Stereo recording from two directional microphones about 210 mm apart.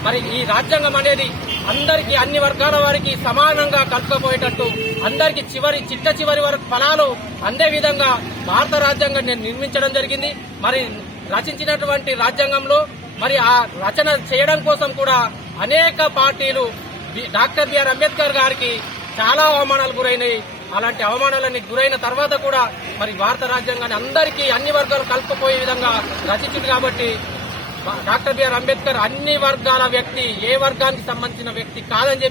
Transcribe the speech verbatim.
మరి ఈ రాజ్యాంగం అనేది అందరికీ అన్ని వర్గాల వారికి సమానంగా కలుపుకుపోయేటట్టు అందరికీ చివరి చిట్ట చివరి వరకు ఫలాలు అందే విధంగా భారత రాజ్యాంగాన్ని నిర్మించడం జరిగింది. మరి రచించినటువంటి రాజ్యాంగంలో మరి ఆ రచన చేయడం కోసం కూడా అనేక పార్టీలు డాక్టర్ బిఆర్ అంబేద్కర్ గారికి చాలా అవమానాలు గురైనాయి. అలాంటి అవమానాలన్నీ గురైన తర్వాత కూడా మరి భారత రాజ్యాంగాన్ని అందరికీ అన్ని వర్గాలు కలుపుకుపోయే విధంగా రచించింది. కాబట్టి డాక్టర్ బిఆర్ అంబేద్కర్ అన్ని వర్గాల వ్యక్తి, ఏ వర్గానికి సంబంధించిన వ్యక్తి కాదని చెప్పి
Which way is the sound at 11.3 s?
25° left (ahead or behind).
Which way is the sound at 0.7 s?
25° left (ahead or behind).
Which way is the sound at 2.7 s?
25° left (ahead or behind).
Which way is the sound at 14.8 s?
25° left (ahead or behind).